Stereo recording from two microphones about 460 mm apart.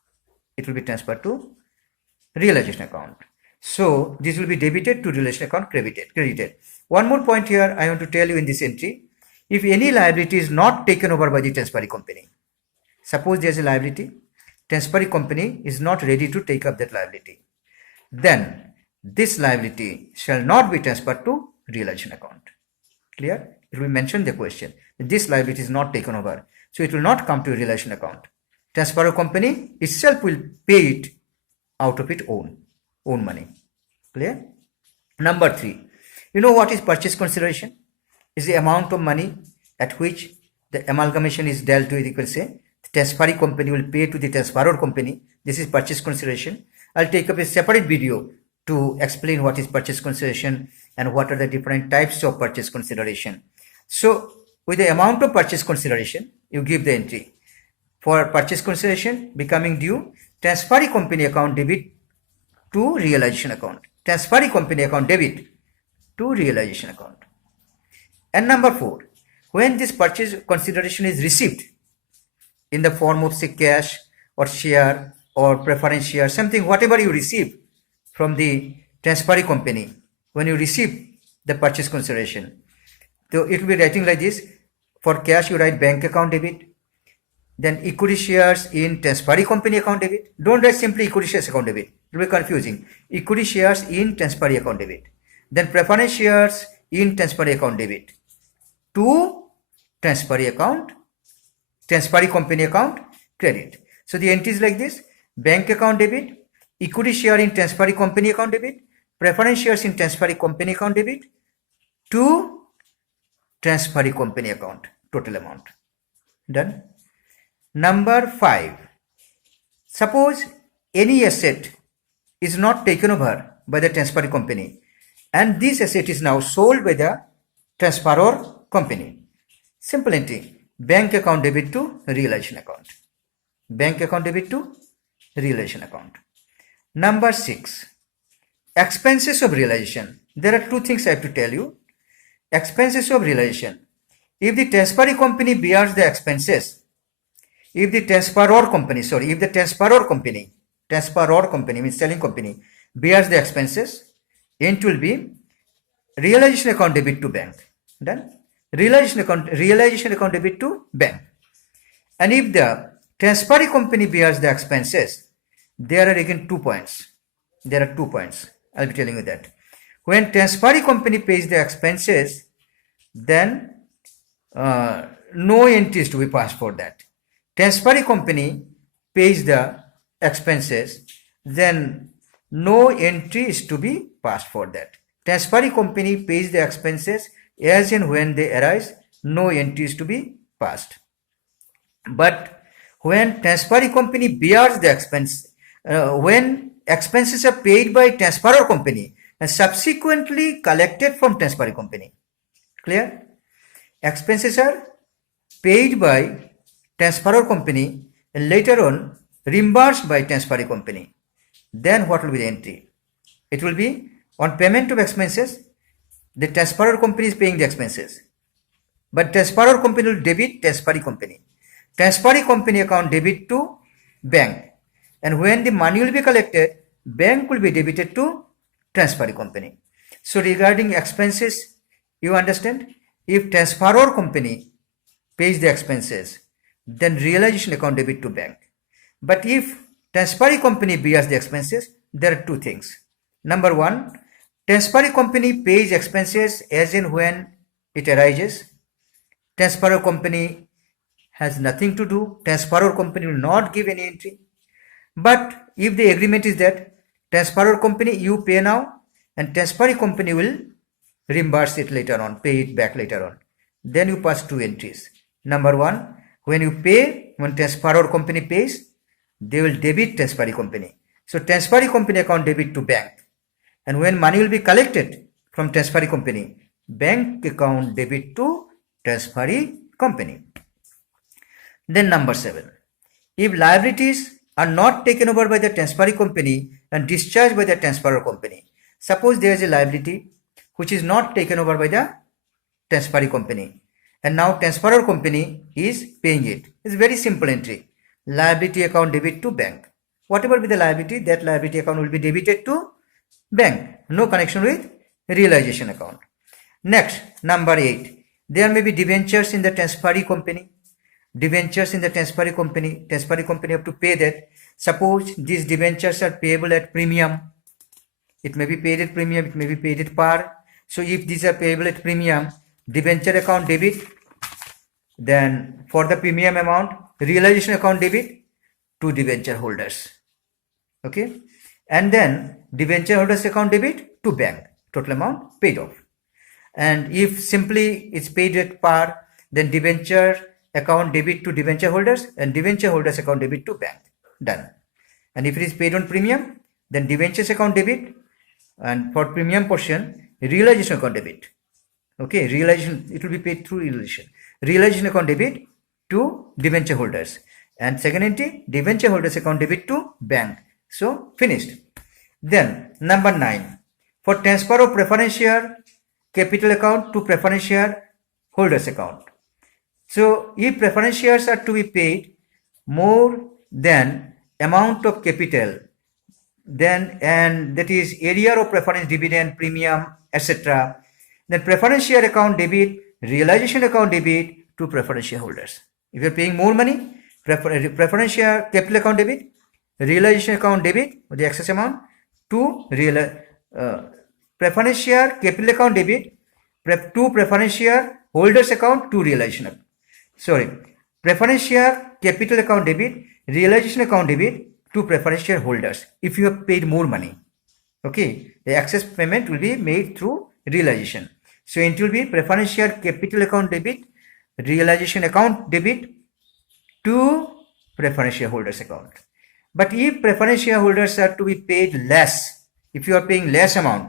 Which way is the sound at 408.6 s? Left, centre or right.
Left.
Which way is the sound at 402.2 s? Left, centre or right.
Left.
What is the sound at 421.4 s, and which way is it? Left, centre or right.
Speech, left.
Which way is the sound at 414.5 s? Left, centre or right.
Left.